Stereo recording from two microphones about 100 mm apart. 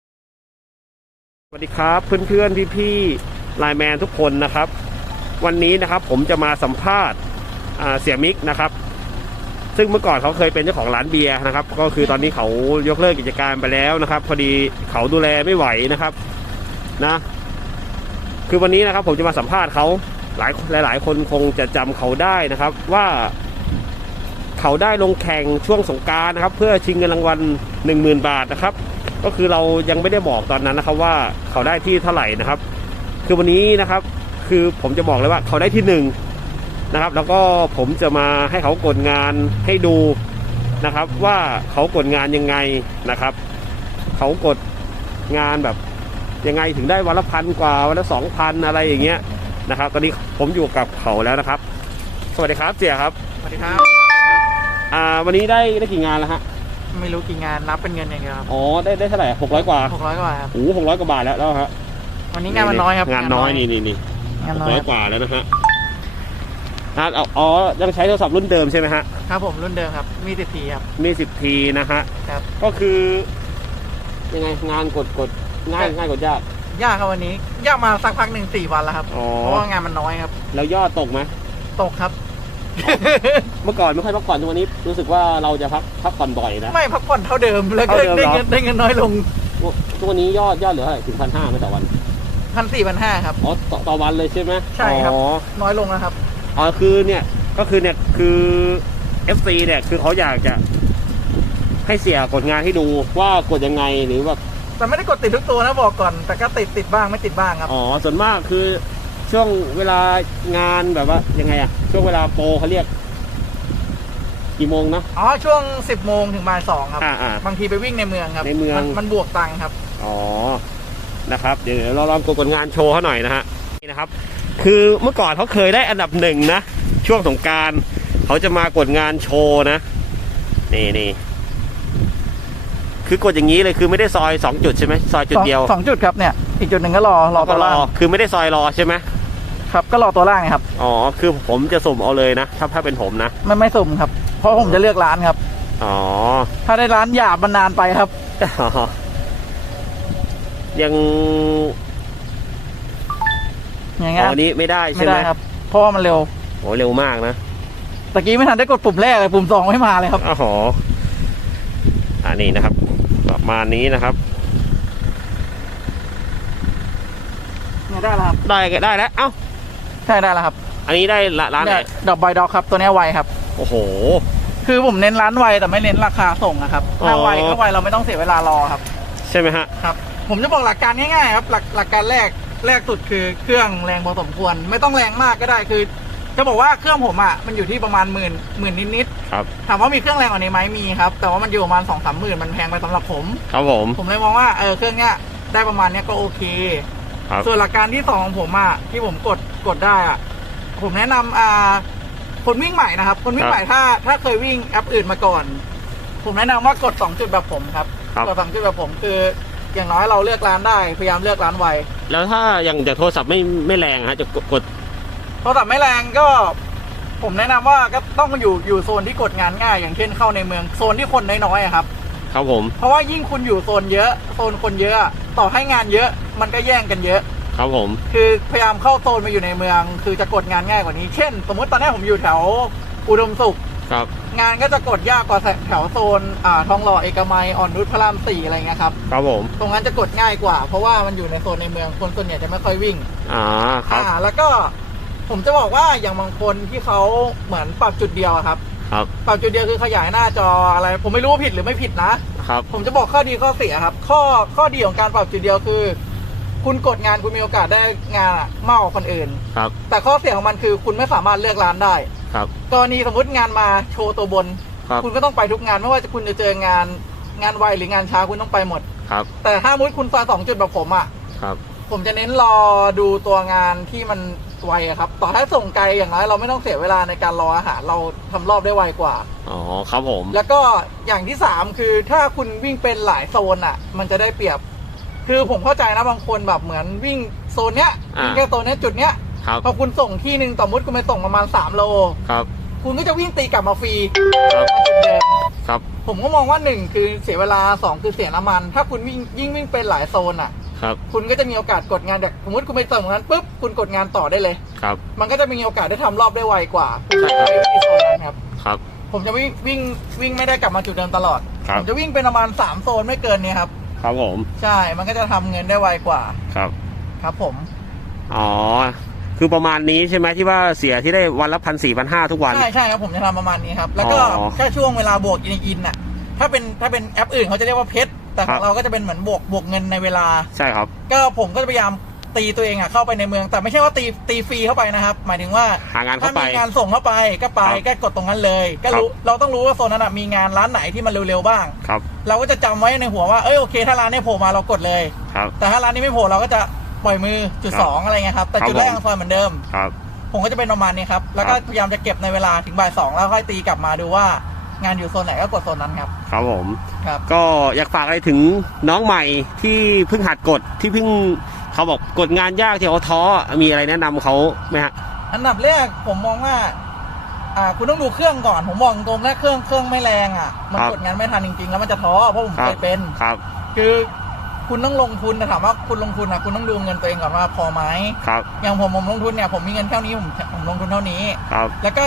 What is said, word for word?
สวัสดีครับเพื่อนๆพี่ๆไลน์แมนทุกคนนะครับวันนี้นะครับผมจะมาสัมภาษณ์เสียมิกนะครับซึ่งเมื่อก่อนเขาเคยเป็นเจ้าของร้านเบียร์นะครับก็คือตอนนี้เขายกเลิกกิจการไปแล้วนะครับพอดีเขาดูแลไม่ไหวนะครับนะคือวันนี้นะครับผมจะมาสัมภาษณ์เขาหลายหลายคนคงจะจำเขาได้นะครับว่าเขาได้ลงแข่งช่วงสงกรานต์นะครับเพื่อชิงเงินรางวัล หนึ่งหมื่น บาทนะครับก็คือเรายังไม่ได้บอกตอนนั้นนะครับว่าเขาได้ที่เท่าไหร่นะครับคือวันนี้นะครับคือผมจะบอกเลยว่าเขาได้ที่หนึ่งนะครับแล้วก็ผมจะมาให้เขากดงานให้ดูนะครับว่าเขากดงานยังไงนะครับเขากดงานแบบยังไงถึงได้วันละพันกว่าวันละสองพันอะไรอย่างเงี้ยนะครับตอนนี้ผมอยู่กับเขาแล้วนะครับสวัสดีครับเสี่ยครับสวัสดีครับอ่าวันนี้ได้ได้กี่งานแล้วฮะไม่รู้กี่งานนับเป็นเงินอย่างเดียวครับอ๋อได้ได้เท่าไหร่หกร้อยกว่าหกร้อยกว่าครับโอ้หกร้อยกว่าบาทแล้วแล้วฮะวันนี้งานมันน้อยครับงานน้อยนี่นี่นี่หกร้อยกว่าแล้วนะฮะนะอ๋อยังใช้โทรศัพท์รุ่นเดิมใช่ไหมฮะครับผมรุ่นเดิมครับมีสิบทีครับมีสิบทีนะฮะครับก็คือยังไงงานกดกดง่ายง่ายกดยากยากครับวันนี้ยากมาสักพักหนึ่งสี่วันแล้วครับเพราะว่างานมันน้อยครับแล้วยอดตกไหมตกครับเมื่อก่อนไม่ค่อยพักผ่อนวันนี้รู้สึกว่าเราจะพักพักผ่อนบ่อยนะไม่พักผ่อนเท่าเดิมแล้วก็ได้เงินได้เงินน้อยลงทุกวันนี้ยอดยอดเหลือเท่าไหร่ถึงพันห้าไหมต่อวันพันสี่พันห้าครับอ๋อต่อต่อวันเลยใช่ไหมใช่ครับน้อยลงนะครับอ๋อคือเนี่ยก็คือเนี่ยคือ เอฟ ซี เนี่ยคือเขาอยากจะให้เสียกดงานให้ดูว่ากดยังไงหรือว่าแต่ไม่ได้กดติดทุกตัวนะบอกก่อนแต่ก็ติดติดบ้างไม่ติดบ้างครับอ๋อส่วนมากคือช่วงเวลางานแบบว่ายังไงอะช่วงเวลาโปรเขาเรียกกี่โมงนะอ๋อช่วงสิบโมงถึงบ่ายสองครับบางทีไปวิ่งในเมืองครับในเมืองมันบวกตังค์ครับอ๋อนะครับเดี๋ยวเราลองกดงานโชว์เขาหน่อยนะฮะนี่นะครับคือเมื่อก่อนเขาเคยได้อันดับหนึ่งนะช่วงสงกรานต์เขาจะมากดงานโชว์นะนี่นี่คือกดอย่างนี้เลยคือไม่ได้ซอยสองจุดใช่ไหมซอยจุดเดียวสองจุดครับเนี่ยอีกจุดหนึ่งก็รอรอตัวล่างคือไม่ได้ซอยรอใช่ไหมครับก็รอตัวล่างครับอ๋อคือผมจะสุ่มเอาเลยนะถ้าถ้าเป็นผมนะไม่ไม่สุ่มครับเพราะผมจะเลือกร้านครับอ๋อถ้าได้ร้านหยาบมันนานไปครับยังอย่างเงี้ยอ๋อนี้ไม่ได้ใช่ไหมครับเพราะว่ามันเร็วโอ้เร็วมากนะตะกี้ไม่ทันได้กดปุ่มแรกเลยปุ่มสองไม่มาเลยครับอ๋ออันนี้นะครับประมาณนี้นะครับได้แล้วครับได้ได้แล้วเอ้าใช่ได้แล้วครับอันนี้ได้ร้านไหนดอกใบดอกครับตัวนี้ไวครับโอ้โหคือผมเน้นร้านไวแต่ไม่เน้นราคาส่งนะครับถ้าไวก็ไวเราไม่ต้องเสียเวลารอครับใช่ไหมฮะครับผมจะบอกหลักการง่ายๆครับหลักหลักการแรกแรกสุดคือเครื่องแรงพอสมควรไม่ต้องแรงมากก็ได้คือจะบอกว่าเครื่องผมอ่ะมันอยู่ที่ประมาณหมื่นหมื่นนิดๆครับถามว่ามีเครื่องแรงกว่านี้ไหมมีครับแต่ว่ามันอยู่ประมาณสองสามหมื่นมันแพงไปสำหรับผมครับผมผมเลยมองว่าเออเครื่องเนี้ยได้ประมาณเนี้ยก็โอเคส่วนหลักการที่สองของผมอ่ะที่ผมกดกดได้อ่ะผมแนะนำอ่าคนวิ่งใหม่นะครับคนวิ่งใหม่ถ้าถ้าเคยวิ่งแอปอื่นมาก่อน ผมแนะนำว่ากดสองจุดแบบผมครับกดสองจุดแบบผมคืออย่างน้อยเราเลือกร้านได้พยายามเลือกร้านไวแล้วถ้าอย่างจากโทรศัพท์ไม่ไม่แรงฮะจะกดโทรศัพท์ไม่แรงก็ผมแนะนำว่าก็ต้องอยู่อยู่โซนที่กดงานง่ายอย่างเช่นเข้าในเมืองโซนที่คนน้อยๆครับครับผมเพราะว่ายิ่งคุณอยู่โซนเยอะโซนคนเยอะต่อให้งานเยอะมันก็แย่งกันเยอะครับผมคือพยายามเข้าโซนมาอยู่ในเมืองคือจะกดงานง่ายกว่านี้เช่นสมมติตอนนี้ผมอยู่แถวอุดมสุขครับงานก็จะกดยากกว่าแถวโซนอ่าทองหล่อเอกมัยอ่อนนุชพระรามสี่อะไรเงี้ยครับครับผมตรงนั้นจะกดง่ายกว่าเพราะว่ามันอยู่ในโซนในเมืองคนส่วนใหญ่จะไม่ค่อยวิ่งอ่าครับอ่าแล้วก็ผมจะบอกว่าอย่างบางคนที่เขาเหมือนปรับจุดเดียวครับครับปรับจุดเดียวคือขยายหน้าจออะไรผมไม่รู้ผิดหรือไม่ผิดนะครับผมจะบอกข้อดีข้อเสียครับข้อข้อดีของการปรับจุดเดียวคือคุณกดงานคุณมีโอกาสได้งานมากกว่าคนอื่นครับแต่ข้อเสียของมันคือคุณไม่สามารถเลือกร้านได้ครับกรณีสมมติงานมาโชว์ตัวบนคุณก็ต้องไปทุกงานไม่ว่าจะคุณจะเจองานงานไวหรืองานช้าคุณต้องไปหมดครับแต่ถ้ามุดคุณฟังสองจุดแบบผมอ่ะครับผมจะเน้นรอดูตัวงานที่มันไวครับต่อให้ส่งไกลอย่างไรเราไม่ต้องเสียเวลาในการรออาหารเราทำรอบได้ไวกว่าอ๋อครับผมแล้วก็อย่างที่สามคือถ้าคุณวิ่งเป็นหลายโซนอ่ะมันจะได้เปรียบคือผมเข้าใจนะบางคนแบบเหมือนวิ่งโซนเนี้ยวิ่งแค่โซนเนี้ยจุดเนี้ยพอคุณส่งที่หนึ่งต่อมุดคุณไปส่งประมาณสามโลครับคุณก็จะวิ่งตีกลับมาฟรีครับครับผมก็มองว่าหนึ่งคือเสียเวลาสองคือเสียน้ำมันถ้าคุณวิ่งยิ่งวิ่งเป็นหลายโซนอ่ะครับคุณก็จะมีโอกาสกดงานแบบสมมติคุณไปส่งนั้นปุ๊บคุณกดงานต่อได้เลยครับมันก็จะมีโอกาสได้ทำรอบได้ไวกว่าใช่ครับโซนนั้นครับครับผมจะวิ่งวิ่งวิ่งไม่ได้กลับมาจุดเดิมตลอดผมจะวิ่งเป็นประมาณสามโซนไม่เกินนี้ครับครับผมใช่มันก็จะทำเงินได้ไวกว่าครับครับผมอ๋อคือประมาณนี้ใช่ไหมที่ว่าเสียที่ได้วันละพันสี่พันห้าทุกวันใช่ใช่ครับผมจะทำประมาณนี้ครับแล้วก็แค่ช่วงเวลาบวกอินอินน่ะถ้าเป็นถ้าเป็นแอปอื่นเขาจะเรียกว่าเพชรแต่ของเราก็จะเป็นเหมือนบวกบวกเงินในเวลาใช่ครับก็ผมก็จะพยายามตีตัวเองอ่ะเข้าไปในเมืองแต่ไม่ใช่ว่าตีตีฟรีเข้าไปนะครับหมายถึงว่าหางานเข้าไปถ้ามีงานส่งเข้าไปก็ไปก็กดตรงนั้นเลยก็รู้เราต้องรู้ว่าโซนนั้นมีงานร้านไหนที่มันเร็วๆบ้างครับเราก็จะจำไว้ในหัวว่าเออโอเคถ้าร้านนี้โผล่มาเรากดเลยครับแต่ถ้าร้านนี้ไม่โผล่เราก็จะปล่อยมือจุดสองอะไรเงี้ยครับแต่จุดแรกยังซอยเหมือนเดิมครับผมก็จะเป็นประมาณนี้ครับแล้วก็พยายามจะเก็บในเวลาถึงบ่ายสองแล้วค่อยตีกลับมาดูว่างานอยู่โซนไหนก็กดโซนนั้นครับครับผมครับก็อยากฝากอะไรถึงน้องใหม่ที่เพิ่งหัดกดที่เพิ่งเขาบอกกดงานยากที่เขาท้อมีอะไรแนะนำเขาไหมฮะอันดับแรกผมมองว่าอ่าคุณต้องดูเครื่องก่อนผมบอกตรงแรกเครื่องเครื่องไม่แรงอ่ะมันกดงานไม่ทันจริงๆแล้วมันจะท้อเพราะผมเคยเป็นครับคือคุณต้องลงทุนแต่ถามว่าคุณลงทุนอ่ะคุณต้องดูเงินตัวเองก่อนว่าพอไหมครับอย่างผมผมลงทุนเนี่ยผมมีเงินเท่านี้ผมผมลงทุนเท่านี้ครับแล้วก็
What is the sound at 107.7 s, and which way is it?
Speech, 35° left (ahead or behind).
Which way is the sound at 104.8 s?
20° right (ahead or behind).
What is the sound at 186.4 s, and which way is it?
Speech, 20° left (ahead or behind).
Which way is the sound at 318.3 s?
30° left (ahead or behind).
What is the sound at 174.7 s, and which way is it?
Speech, 5° left (ahead or behind).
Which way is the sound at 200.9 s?
30° left (ahead or behind).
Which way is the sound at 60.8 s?
15° left (ahead or behind).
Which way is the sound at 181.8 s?
45° left (ahead or behind).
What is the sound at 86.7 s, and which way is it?
Speech, 5° right (ahead or behind).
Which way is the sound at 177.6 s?
5° left (ahead or behind).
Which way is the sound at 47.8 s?
30° left (ahead or behind).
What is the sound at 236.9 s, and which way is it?
Speech, 55° left (ahead or behind).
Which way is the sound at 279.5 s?
40° left (ahead or behind).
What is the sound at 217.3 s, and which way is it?
Speech, 15° left (ahead or behind).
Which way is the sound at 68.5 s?
30° left (ahead or behind).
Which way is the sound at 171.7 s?
50° right (ahead or behind).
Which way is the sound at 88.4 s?
15° right (ahead or behind).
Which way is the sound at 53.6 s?
5° left (ahead or behind).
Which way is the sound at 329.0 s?
35° left (ahead or behind).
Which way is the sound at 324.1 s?
25° left (ahead or behind).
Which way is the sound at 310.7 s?
50° left (ahead or behind).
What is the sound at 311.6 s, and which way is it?
A man's voice, 30° left (ahead or behind).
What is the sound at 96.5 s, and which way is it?
Speech, 15° left (ahead or behind).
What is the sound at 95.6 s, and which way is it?
Speech, 35° right (ahead or behind).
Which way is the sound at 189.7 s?
25° left (ahead or behind).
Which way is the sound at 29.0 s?
25° left (ahead or behind).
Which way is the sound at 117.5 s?
5° right (ahead or behind).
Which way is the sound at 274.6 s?
45° left (ahead or behind).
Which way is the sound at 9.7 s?
25° left (ahead or behind).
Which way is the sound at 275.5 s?
40° left (ahead or behind).